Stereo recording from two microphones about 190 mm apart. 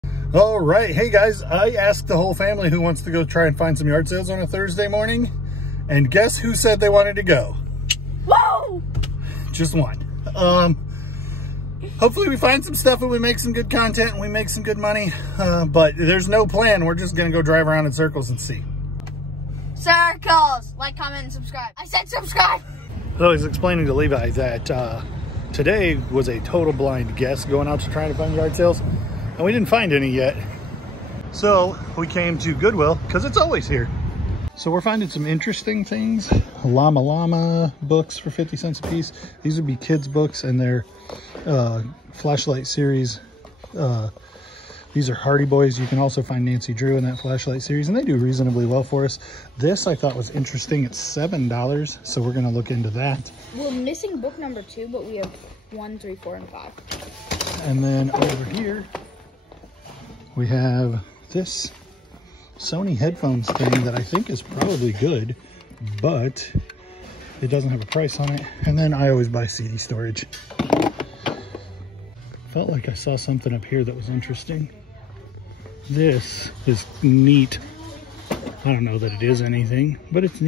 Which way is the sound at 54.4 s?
35° left (ahead or behind).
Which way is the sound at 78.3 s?
55° left (ahead or behind).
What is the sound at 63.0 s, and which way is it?
Speech, 20° left (ahead or behind).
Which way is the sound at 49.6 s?
15° left (ahead or behind).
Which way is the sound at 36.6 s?
35° left (ahead or behind).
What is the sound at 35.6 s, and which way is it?
Speech, 50° left (ahead or behind).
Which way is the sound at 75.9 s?
55° left (ahead or behind).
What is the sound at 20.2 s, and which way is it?
A woman's voice, 15° right (ahead or behind).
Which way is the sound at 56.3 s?
30° left (ahead or behind).